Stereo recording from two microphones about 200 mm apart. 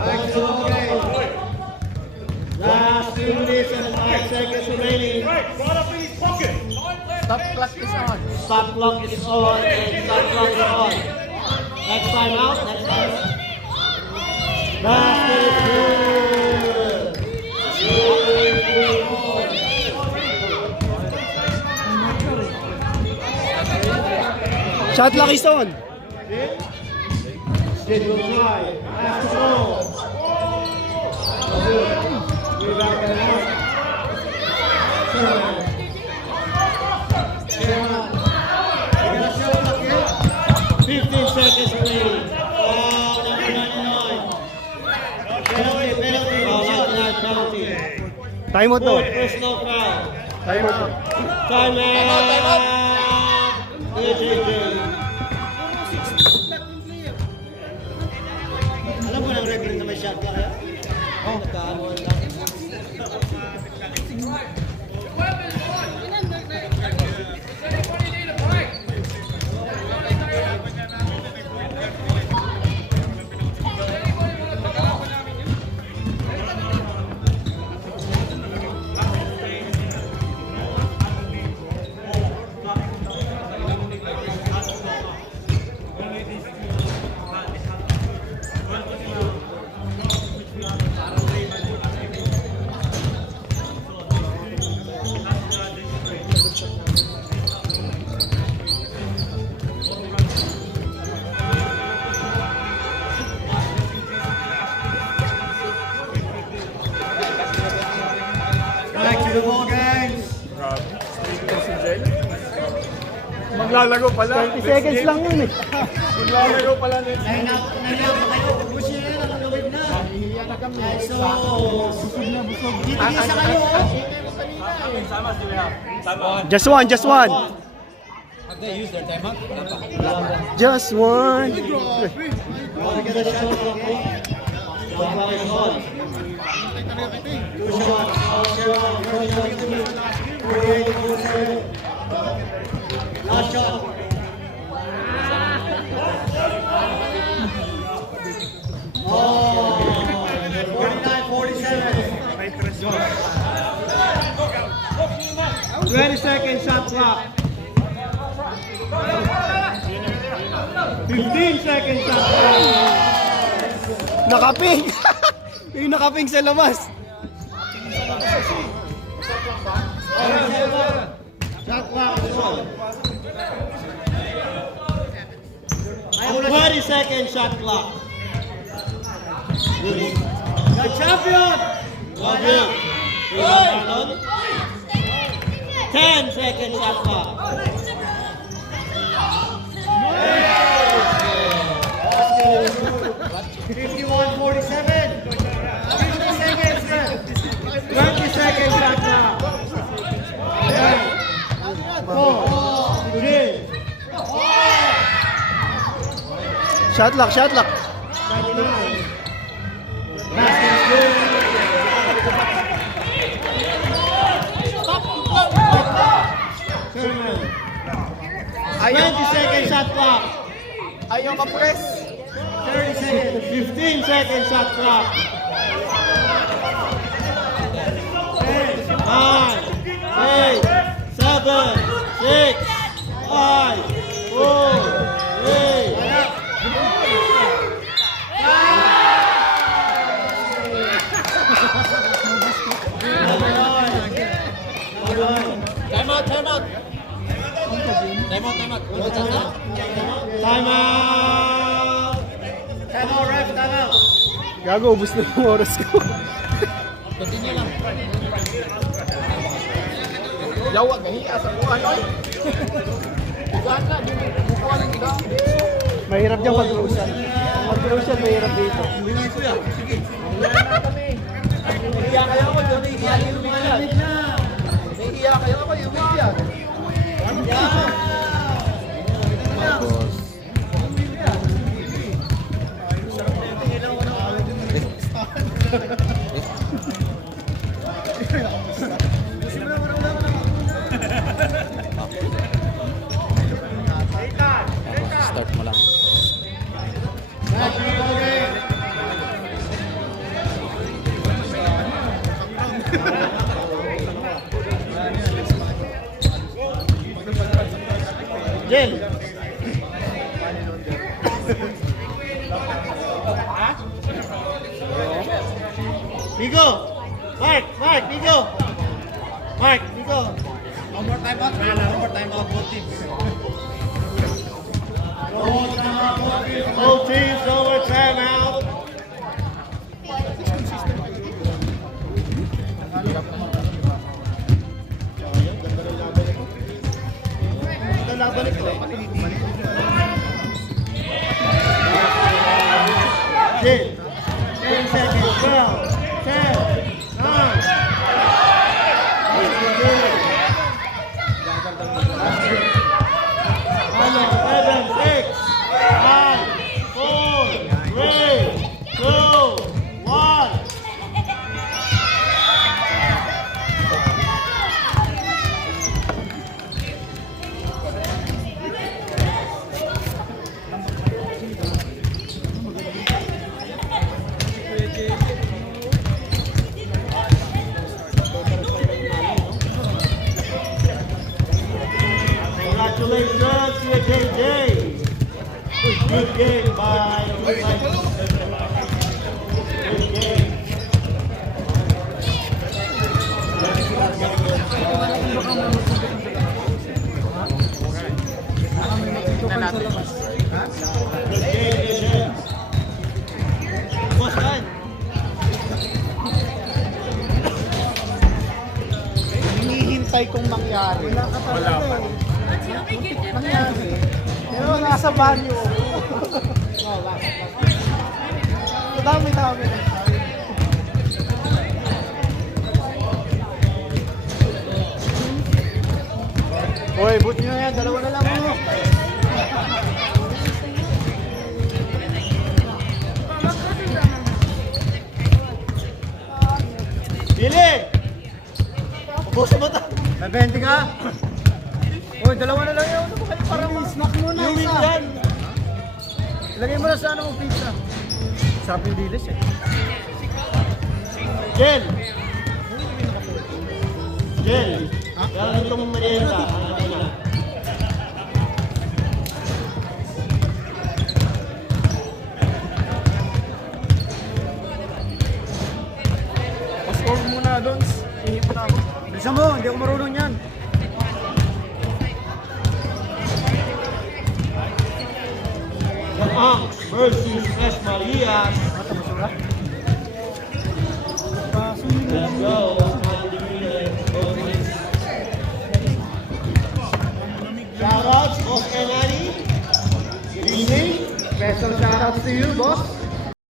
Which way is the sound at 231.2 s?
35° left (ahead or behind).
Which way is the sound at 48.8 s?
35° left (ahead or behind).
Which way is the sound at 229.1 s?
35° left (ahead or behind).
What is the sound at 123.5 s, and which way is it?
Speech, 45° left (ahead or behind).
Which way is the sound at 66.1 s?
55° right (ahead or behind).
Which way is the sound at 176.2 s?
45° left (ahead or behind).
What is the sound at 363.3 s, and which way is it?
Run, 35° left (ahead or behind).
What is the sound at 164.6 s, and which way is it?
Speech, 25° left (ahead or behind).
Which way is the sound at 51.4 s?
35° left (ahead or behind).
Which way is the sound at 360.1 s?
35° left (ahead or behind).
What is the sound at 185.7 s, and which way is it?
Speech, 35° left (ahead or behind).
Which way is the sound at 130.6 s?
20° right (ahead or behind).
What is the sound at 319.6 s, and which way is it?
Speech, 45° left (ahead or behind).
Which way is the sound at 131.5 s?
65° right (ahead or behind).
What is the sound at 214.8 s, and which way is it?
Basketball bounce, 30° right (ahead or behind).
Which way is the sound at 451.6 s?
30° left (ahead or behind).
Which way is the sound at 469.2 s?
15° right (ahead or behind).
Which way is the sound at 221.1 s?
20° left (ahead or behind).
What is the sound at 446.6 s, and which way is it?
Speech, 10° right (ahead or behind).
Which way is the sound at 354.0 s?
55° left (ahead or behind).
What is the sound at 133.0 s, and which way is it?
Speech, 40° left (ahead or behind).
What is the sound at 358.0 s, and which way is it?
Run, 35° left (ahead or behind).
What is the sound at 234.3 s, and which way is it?
Music, 35° left (ahead or behind).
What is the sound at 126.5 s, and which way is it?
A man's voice, 5° right (ahead or behind).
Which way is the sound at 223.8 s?
35° left (ahead or behind).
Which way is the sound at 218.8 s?
50° left (ahead or behind).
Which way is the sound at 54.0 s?
35° left (ahead or behind).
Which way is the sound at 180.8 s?
40° left (ahead or behind).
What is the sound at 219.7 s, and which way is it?
Speech, 35° left (ahead or behind).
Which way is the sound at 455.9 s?
35° left (ahead or behind).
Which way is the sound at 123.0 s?
20° left (ahead or behind).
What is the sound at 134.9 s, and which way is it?
Speech, 35° left (ahead or behind).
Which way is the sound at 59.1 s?
40° left (ahead or behind).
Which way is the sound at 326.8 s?
40° left (ahead or behind).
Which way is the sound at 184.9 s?
35° left (ahead or behind).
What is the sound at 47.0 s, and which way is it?
A man's voice, 35° left (ahead or behind).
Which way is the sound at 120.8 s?
40° left (ahead or behind).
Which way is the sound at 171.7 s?
50° left (ahead or behind).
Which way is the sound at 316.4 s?
45° left (ahead or behind).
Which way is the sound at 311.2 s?
45° left (ahead or behind).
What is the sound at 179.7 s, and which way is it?
Basketball bounce, 35° left (ahead or behind).